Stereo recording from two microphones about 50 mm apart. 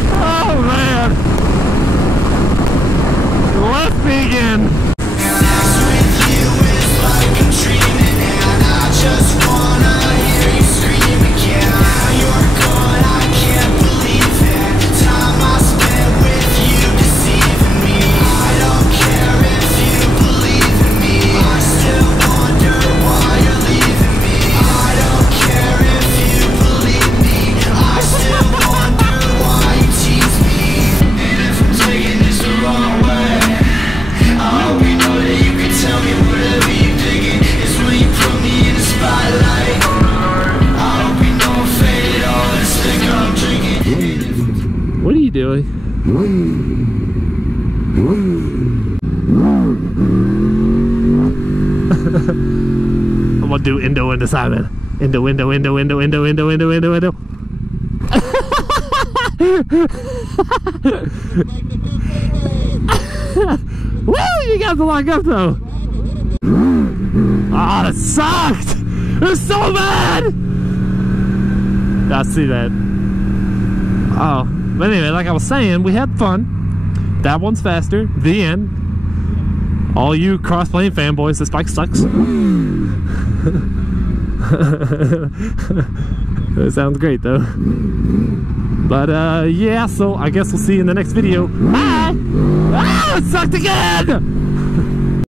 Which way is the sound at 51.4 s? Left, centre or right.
Left.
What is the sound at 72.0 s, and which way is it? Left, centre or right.
Speech, centre.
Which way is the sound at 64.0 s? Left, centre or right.
Centre.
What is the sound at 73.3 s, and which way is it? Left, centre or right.
Vehicle, centre.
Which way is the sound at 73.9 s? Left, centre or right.
Centre.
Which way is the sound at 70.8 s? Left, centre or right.
Centre.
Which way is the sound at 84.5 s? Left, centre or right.
Centre.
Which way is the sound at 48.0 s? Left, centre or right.
Centre.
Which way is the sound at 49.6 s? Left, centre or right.
Centre.